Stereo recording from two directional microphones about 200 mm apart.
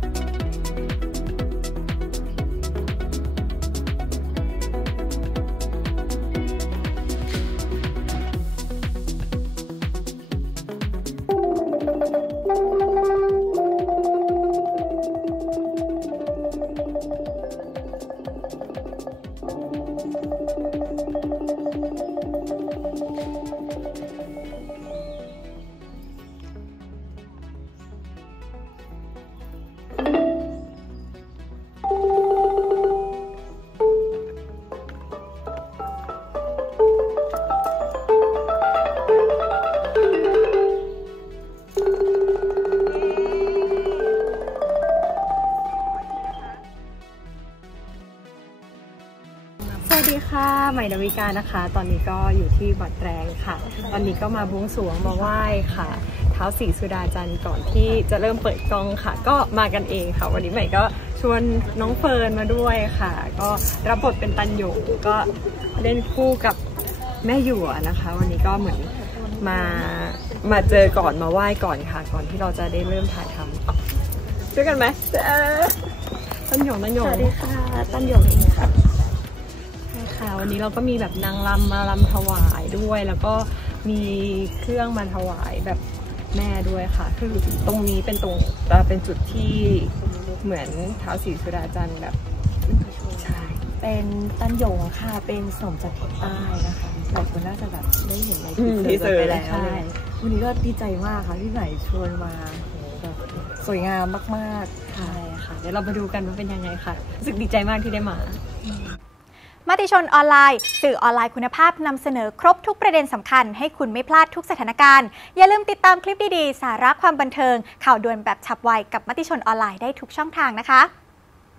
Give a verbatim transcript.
สวัสดีค่ะใหม่ดาวิกานะคะตอนนี้ก็อยู่ที่วัดแรงค่ะตอนนี้ก็มาบวงสรวงมาไหว้ค่ะท้าวศรีสุดาจันทร์ก่อนที่จะเริ่มเปิดกล้องค่ะก็มากันเองค่ะวันนี้ใหม่ก็ชวนน้องเฟิร์นมาด้วยค่ะก็รับบทเป็นตันหยงก็เล่นคู่กับแม่หยวนะคะวันนี้ก็เหมือนมามาเจอก่อนมาไหว้ก่อนค่ะก่อนที่เราจะได้เริ่มถ่ายทำด้วยกันไหมตันหยงตันหยงสวัสดีค่ะตันหยงเองค่ะวันนี้เราก็มีแบบนางรำมาลำถวายด้วยแล้วก็มีเครื่องมาถวายแบบแม่ด้วยค่ะคือตรงนี้เป็นตรงเป็นจุดที่เหมือนท้าวศรีสุดาจันทร์แบบใช่เป็นตันหยงค่ะเป็นสมจากใต้นะคะหลายคนน่าจะแบบได้เห็นอะไรที่เจอไปแล้วใช่วันนี้ก็ดีใจมากค่ะที่ไหนชวนมาแบบสวยงามมากๆใช่ค่ะเดี๋ยวเรามาดูกันว่าเป็นยังไงค่ะรู้สึกดีใจมากที่ได้มามติชนออนไลน์สื่อออนไลน์คุณภาพนำเสนอครบทุกประเด็นสำคัญให้คุณไม่พลาดทุกสถานการณ์อย่าลืมติดตามคลิปดีๆสาระความบันเทิงข่าวด่วนแบบฉับไวกับมติชนออนไลน์ได้ทุกช่องทางนะคะ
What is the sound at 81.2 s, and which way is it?
Speech, centre (ahead or behind).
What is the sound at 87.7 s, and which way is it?
Speech, centre (ahead or behind).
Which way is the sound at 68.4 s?
5° left (ahead or behind).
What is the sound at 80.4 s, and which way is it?
Speech, 5° left (ahead or behind).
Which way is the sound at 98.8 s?
Centre (ahead or behind).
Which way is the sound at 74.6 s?
Centre (ahead or behind).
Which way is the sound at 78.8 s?
15° left (ahead or behind).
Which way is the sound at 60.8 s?
5° left (ahead or behind).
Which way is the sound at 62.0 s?
5° left (ahead or behind).